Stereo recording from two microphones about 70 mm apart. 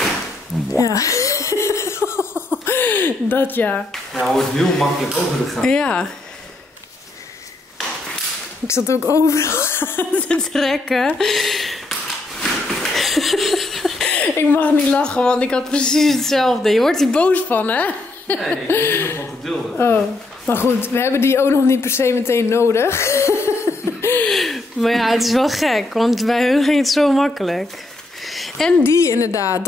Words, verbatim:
Ja. Dat ja. Ja, wordt heel makkelijk over te gaan. Ja. Ik zat ook overal aan te trekken. Ik mag niet lachen, want ik had precies hetzelfde. Je wordt hier boos van, hè? Nee, ik ben nog wat geduldig. Oh. Maar goed, we hebben die ook nog niet per se meteen nodig. Maar ja, het is wel gek, want bij hun ging het zo makkelijk. En die inderdaad.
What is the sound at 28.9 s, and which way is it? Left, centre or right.
A woman's voice, left.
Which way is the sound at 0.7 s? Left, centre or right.
Left.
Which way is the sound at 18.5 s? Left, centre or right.
Left.